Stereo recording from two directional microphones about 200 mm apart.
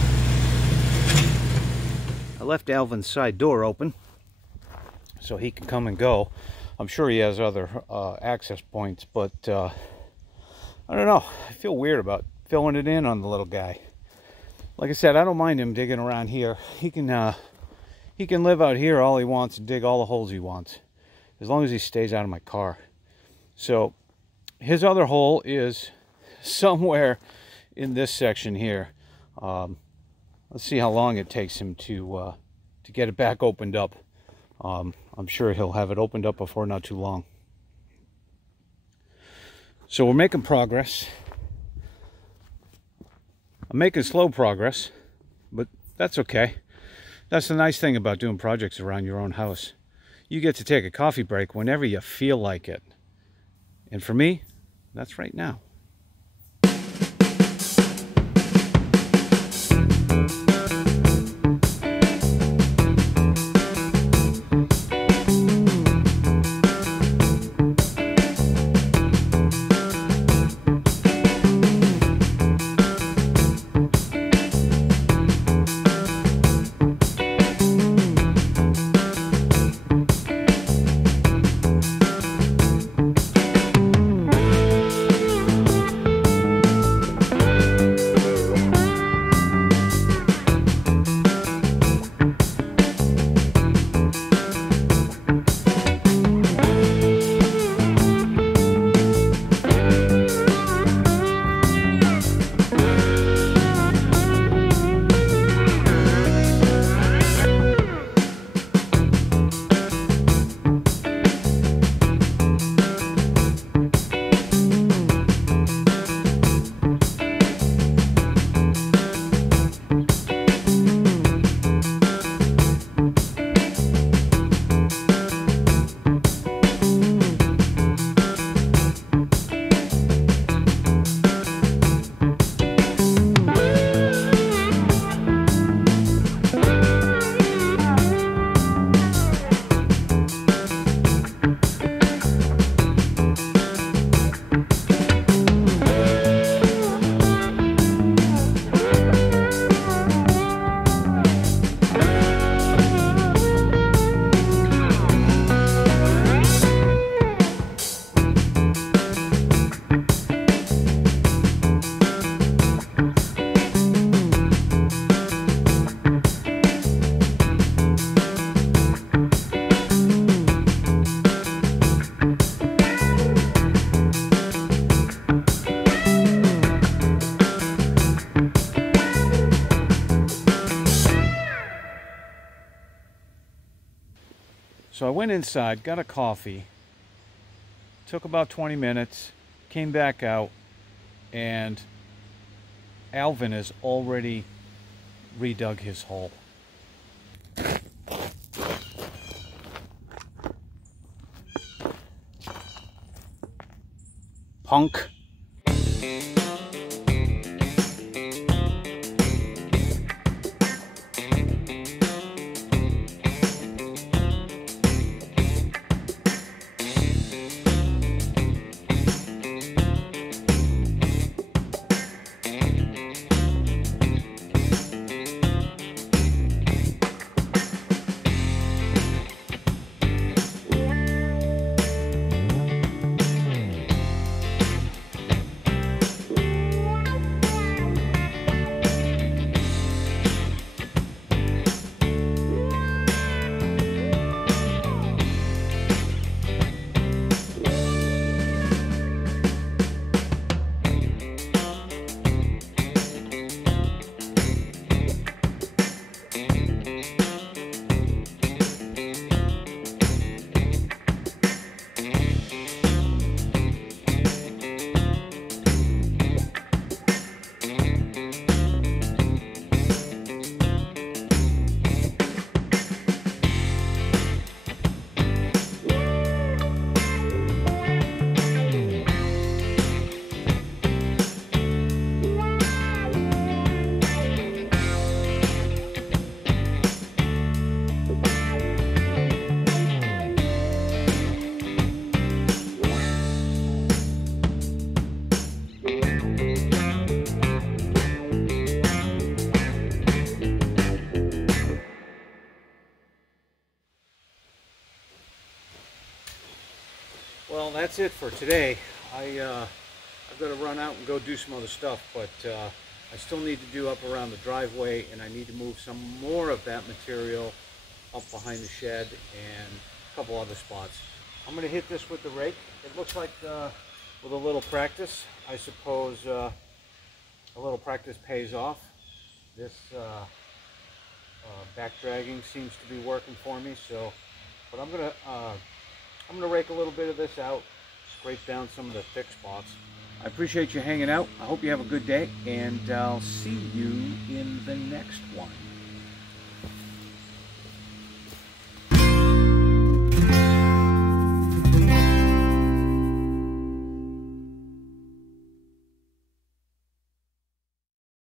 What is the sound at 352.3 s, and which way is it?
Music, centre (ahead or behind).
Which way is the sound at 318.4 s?
Centre (ahead or behind).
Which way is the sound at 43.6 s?
5° left (ahead or behind).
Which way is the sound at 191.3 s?
5° left (ahead or behind).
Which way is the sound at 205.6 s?
Centre (ahead or behind).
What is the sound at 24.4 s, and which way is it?
Speech, 10° left (ahead or behind).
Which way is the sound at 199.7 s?
Centre (ahead or behind).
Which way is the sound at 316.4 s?
5° left (ahead or behind).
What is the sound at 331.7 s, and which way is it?
Speech, 10° left (ahead or behind).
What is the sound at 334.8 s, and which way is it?
Speech, 5° left (ahead or behind).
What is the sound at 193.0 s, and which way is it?
Speech, 5° left (ahead or behind).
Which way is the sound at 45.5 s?
5° left (ahead or behind).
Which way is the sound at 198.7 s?
Centre (ahead or behind).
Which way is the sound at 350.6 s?
Centre (ahead or behind).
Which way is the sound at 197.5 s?
50° right (ahead or behind).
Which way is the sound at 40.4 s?
25° left (ahead or behind).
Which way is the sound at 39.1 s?
Centre (ahead or behind).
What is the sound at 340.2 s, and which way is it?
Speech, 5° right (ahead or behind).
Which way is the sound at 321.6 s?
5° left (ahead or behind).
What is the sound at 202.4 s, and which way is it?
Walk, centre (ahead or behind).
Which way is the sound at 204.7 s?
Centre (ahead or behind).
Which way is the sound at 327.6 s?
10° left (ahead or behind).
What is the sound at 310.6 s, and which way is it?
Speech, 5° left (ahead or behind).